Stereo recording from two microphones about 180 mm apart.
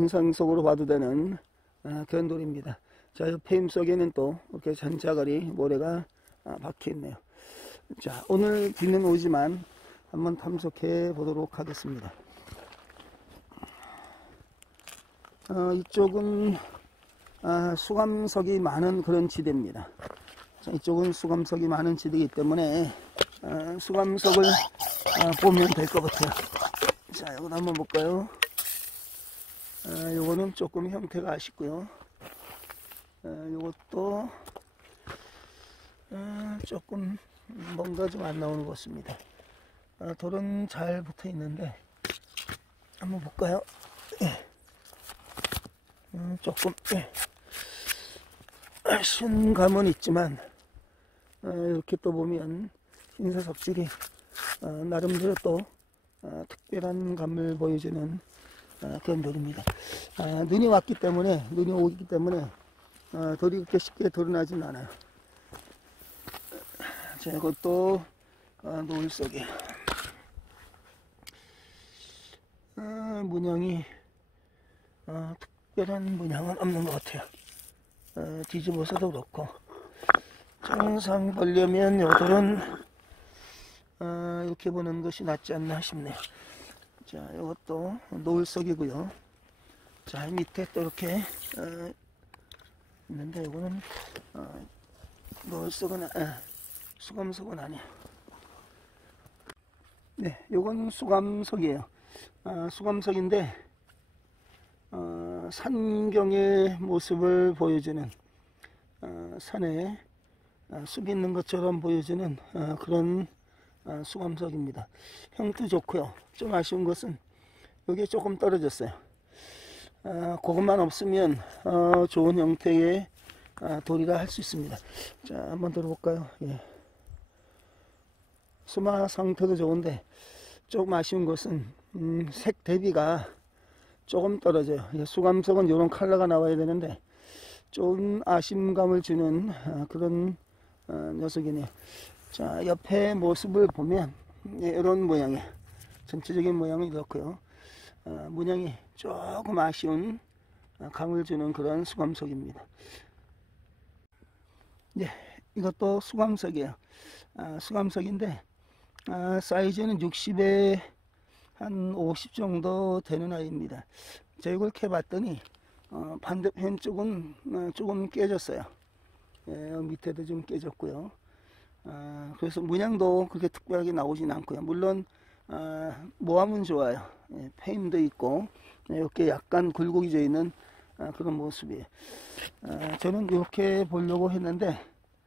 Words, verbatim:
정석으로 봐도 되는 어, 견돌입니다. 자, 이 페임 속에는 또 이렇게 전자거리 모래가 아, 박혀 있네요. 자, 오늘 비는 오지만 한번 탐색해 보도록 하겠습니다. 어, 이쪽은 아, 수감석이 많은 그런 지대입니다. 자, 이쪽은 수감석이 많은 지대이기 때문에 아, 수감석을 아, 보면 될 것 같아요. 자, 이거 한번 볼까요? 아, 요거는 조금 형태가 아쉽고요. 아, 요것도 아, 조금 뭔가 좀 안 나오는 것 같습니다. 아, 돌은 잘 붙어 있는데 한번 볼까요? 예. 음, 조금 예. 신감은 있지만 아, 이렇게 또 보면 흰사석질이 아, 나름대로 또 아, 특별한 감을 보여주는 아, 그런 돌입니다. 아, 눈이 왔기 때문에 눈이 오기 때문에 아, 돌이 그렇게 쉽게 드러나진 않아요. 자, 이것도 아, 노을 속에 아, 문양이 아, 특별한 문양은 없는 것 같아요. 아, 뒤집어서도 그렇고 항상 보려면 요 돌은 아, 이렇게 보는 것이 낫지 않나 싶네요. 자, 이것도 노을석이고요. 자, 밑에 또 이렇게 어, 있는데 이거는 어, 노을석은 아, 수감석은 아니에요. 네, 이건 수감석이에요. 아, 수감석인데 어, 산경의 모습을 보여주는 어, 산에 어, 숲이 있는 것처럼 보여주는 어, 그런 어, 수감석입니다. 형도 좋고요. 좀 아쉬운 것은 여기에 조금 떨어졌어요. 아, 그것만 없으면 어, 좋은 형태의 아, 돌이라 할 수 있습니다. 자, 한번 들어볼까요? 예. 수마 상태도 좋은데 조금 아쉬운 것은 음, 색 대비가 조금 떨어져요. 예, 수감석은 이런 컬러가 나와야 되는데 좀 아쉬움감을 주는 아, 그런 아, 녀석이네요. 자, 옆에 모습을 보면 예, 이런 모양이에요. 전체적인 모양은 이렇고요. 아, 문양이 조금 아쉬운 아, 감을 주는 그런 수감석입니다. 네, 이것도 수감석이에요. 아, 수감석인데 아, 사이즈는 육십에 한 오십 정도 되는 아이입니다. 제가 이걸 캐봤더니 어, 반대편 쪽은 어, 조금 깨졌어요. 예, 밑에도 좀 깨졌고요. 아, 그래서 문양도 그렇게 특별하게 나오진 않고요. 물론 아, 모함은 좋아요. 예, 페임도 있고 이렇게 약간 굴곡이 져 있는 아, 그런 모습이에요. 아, 저는 이렇게 보려고 했는데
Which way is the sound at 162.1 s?
Centre (ahead or behind).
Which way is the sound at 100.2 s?
10° left (ahead or behind).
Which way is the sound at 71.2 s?
Centre (ahead or behind).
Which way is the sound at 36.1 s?
Centre (ahead or behind).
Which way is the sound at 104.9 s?
5° left (ahead or behind).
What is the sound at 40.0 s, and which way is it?
Speech, centre (ahead or behind).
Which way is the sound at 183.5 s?
5° left (ahead or behind).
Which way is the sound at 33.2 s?
5° left (ahead or behind).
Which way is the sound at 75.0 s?
5° left (ahead or behind).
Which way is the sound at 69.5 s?
10° left (ahead or behind).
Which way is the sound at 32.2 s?
10° right (ahead or behind).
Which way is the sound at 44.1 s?
20° left (ahead or behind).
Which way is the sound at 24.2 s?
45° left (ahead or behind).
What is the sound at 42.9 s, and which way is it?
Speech, 10° left (ahead or behind).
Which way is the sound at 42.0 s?
60° left (ahead or behind).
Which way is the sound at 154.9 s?
Centre (ahead or behind).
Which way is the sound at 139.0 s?
5° left (ahead or behind).